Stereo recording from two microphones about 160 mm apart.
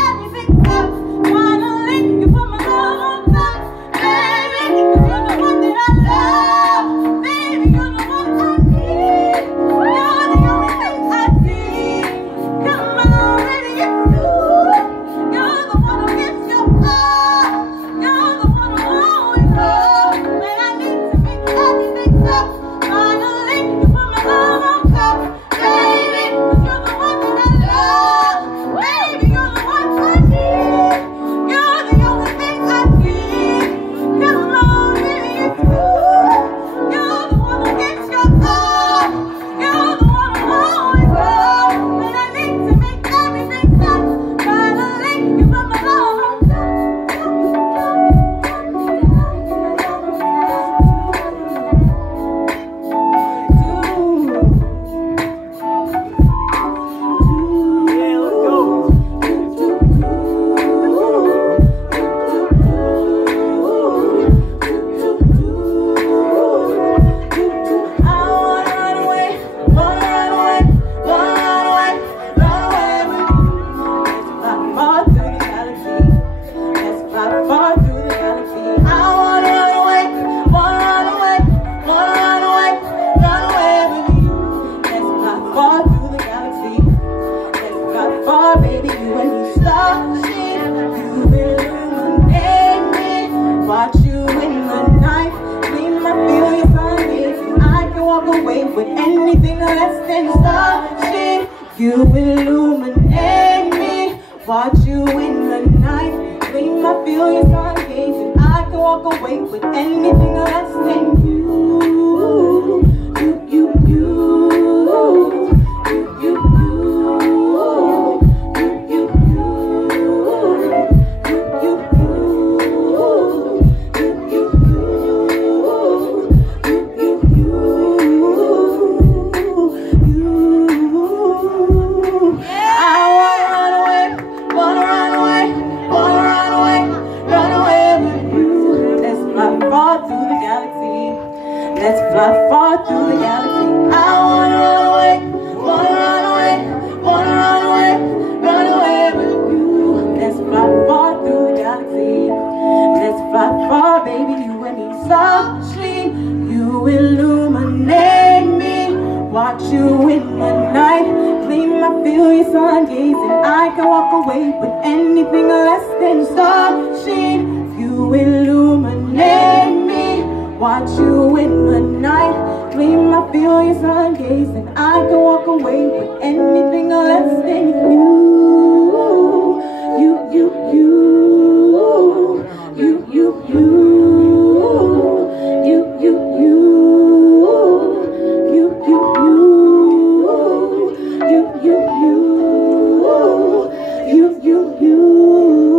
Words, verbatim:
With anything less than starship, you illuminate me. Watch you in the night, gleam my feel your stargaze, and I can walk away with anything less than you. You, you, you, you, you, you, you, you, let's fly far through the galaxy. I wanna run away, wanna run away, wanna run away, run away with you. Let's fly far through the galaxy. Let's fly far, baby, you and me. Softly, you illuminate me. Watch you in the night, gleam, I feel your sun gaze, and I can walk away with anything less than starshine. You illuminate me. Watch you in the night, gleam, I feel your sun gaze, and I can walk away with anything less than you. You, you, you, you, you, you, you, you, you, you, you, you, you, you, you, you, you, you.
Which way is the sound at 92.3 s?
20° left (ahead or behind).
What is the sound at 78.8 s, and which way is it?
Music, 20° left (ahead or behind).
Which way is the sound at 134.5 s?
20° left (ahead or behind).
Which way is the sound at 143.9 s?
20° left (ahead or behind).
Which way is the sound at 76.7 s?
20° left (ahead or behind).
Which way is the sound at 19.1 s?
70° left (ahead or behind).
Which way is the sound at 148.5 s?
65° left (ahead or behind).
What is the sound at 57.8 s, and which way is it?
Music, 15° left (ahead or behind).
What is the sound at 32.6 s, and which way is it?
Music, centre (ahead or behind).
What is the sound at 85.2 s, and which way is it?
Music, 20° left (ahead or behind).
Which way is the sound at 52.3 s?
Centre (ahead or behind).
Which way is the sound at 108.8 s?
Centre (ahead or behind).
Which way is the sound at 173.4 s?
20° left (ahead or behind).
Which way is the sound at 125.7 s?
25° left (ahead or behind).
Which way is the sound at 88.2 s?
20° left (ahead or behind).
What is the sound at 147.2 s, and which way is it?
Music, 20° left (ahead or behind).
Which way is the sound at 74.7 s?
20° left (ahead or behind).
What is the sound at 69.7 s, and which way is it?
Female singing, 20° left (ahead or behind).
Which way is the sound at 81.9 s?
20° left (ahead or behind).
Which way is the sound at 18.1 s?
65° left (ahead or behind).